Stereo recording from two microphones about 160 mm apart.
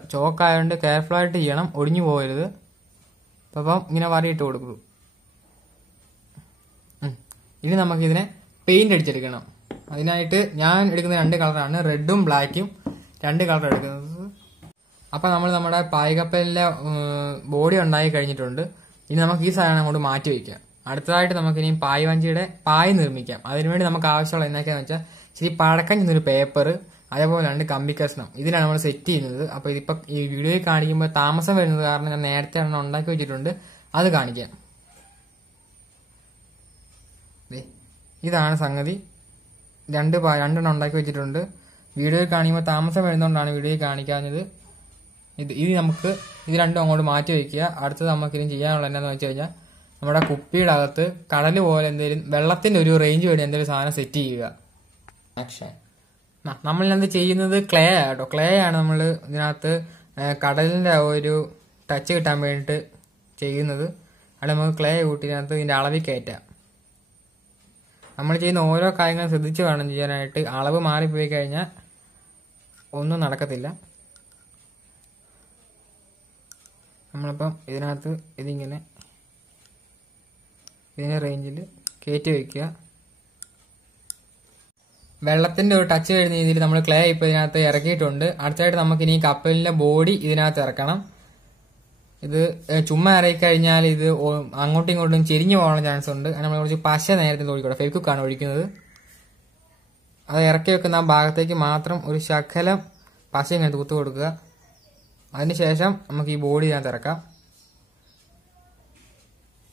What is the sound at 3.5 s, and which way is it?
Speech, 20° right (ahead or behind).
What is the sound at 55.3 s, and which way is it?
Speech, 35° left (ahead or behind).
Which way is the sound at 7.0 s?
20° right (ahead or behind).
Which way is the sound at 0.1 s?
20° right (ahead or behind).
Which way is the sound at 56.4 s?
10° right (ahead or behind).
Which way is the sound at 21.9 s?
15° right (ahead or behind).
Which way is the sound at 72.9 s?
15° right (ahead or behind).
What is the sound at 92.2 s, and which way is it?
Speech, 25° right (ahead or behind).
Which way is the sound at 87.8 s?
25° right (ahead or behind).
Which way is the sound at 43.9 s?
25° right (ahead or behind).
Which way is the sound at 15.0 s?
25° right (ahead or behind).